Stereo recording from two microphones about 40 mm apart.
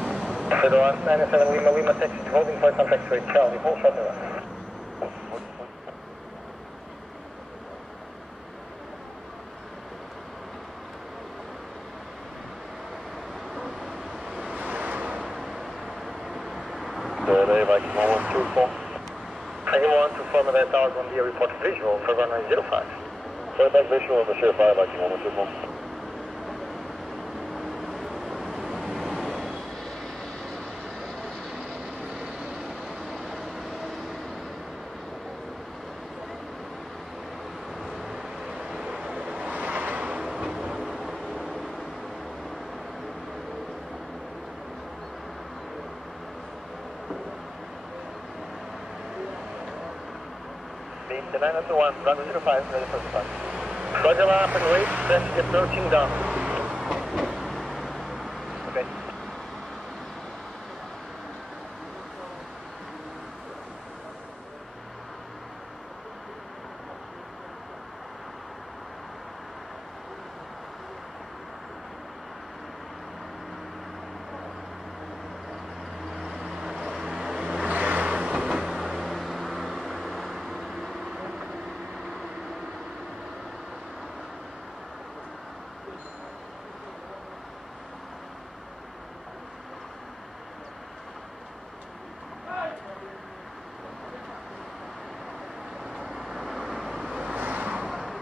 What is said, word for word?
nine seven Lima, Lima taxi, holding flight contact with Charlie, hold short of us. Today, Viking one one two four. Viking one one two four, Madrid Tower, on the report visual for runway zero five. So back visual on the zero five, Viking one one two four. The nine oh two one, runway zero five, ready for depart. Roger, up and wait, traffic approaching down. Okay.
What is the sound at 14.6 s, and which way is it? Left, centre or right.
Vehicle, right.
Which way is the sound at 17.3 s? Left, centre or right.
Right.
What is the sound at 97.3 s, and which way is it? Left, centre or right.
Vehicle, right.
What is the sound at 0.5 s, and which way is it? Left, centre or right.
Speech, right.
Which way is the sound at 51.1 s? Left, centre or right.
Right.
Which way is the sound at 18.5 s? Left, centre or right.
Centre.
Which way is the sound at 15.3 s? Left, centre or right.
Centre.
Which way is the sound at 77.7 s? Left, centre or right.
Right.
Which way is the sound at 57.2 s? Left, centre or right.
Centre.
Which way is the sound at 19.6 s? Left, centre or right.
Right.